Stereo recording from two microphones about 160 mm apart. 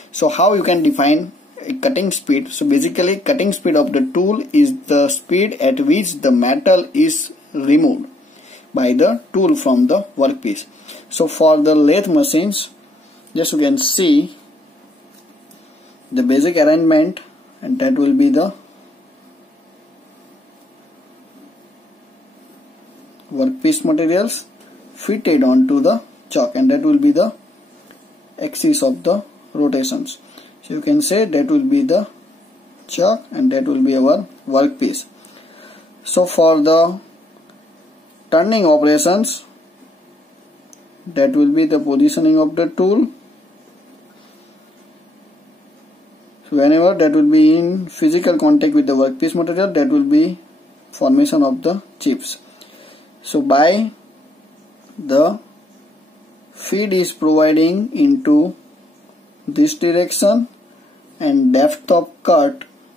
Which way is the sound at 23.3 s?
40° left (ahead or behind).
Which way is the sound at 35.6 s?
40° left (ahead or behind).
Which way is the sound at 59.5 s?
40° left (ahead or behind).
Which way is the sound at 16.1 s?
35° left (ahead or behind).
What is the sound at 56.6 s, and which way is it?
Speech, 35° left (ahead or behind).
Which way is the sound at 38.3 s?
35° left (ahead or behind).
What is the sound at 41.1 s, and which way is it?
Speech, 35° left (ahead or behind).